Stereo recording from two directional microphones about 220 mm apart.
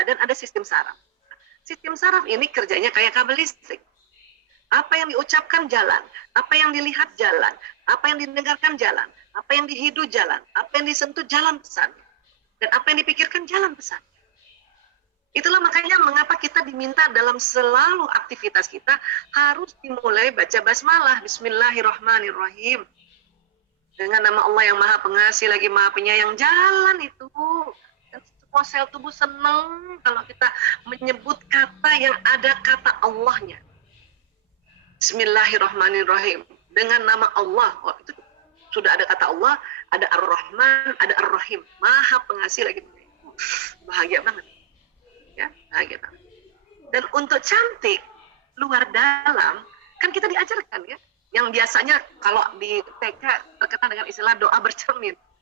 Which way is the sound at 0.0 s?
45° right (ahead or behind).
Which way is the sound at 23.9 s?
45° right (ahead or behind).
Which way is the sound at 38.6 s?
45° right (ahead or behind).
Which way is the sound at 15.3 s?
45° right (ahead or behind).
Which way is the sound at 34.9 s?
50° right (ahead or behind).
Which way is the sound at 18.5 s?
45° right (ahead or behind).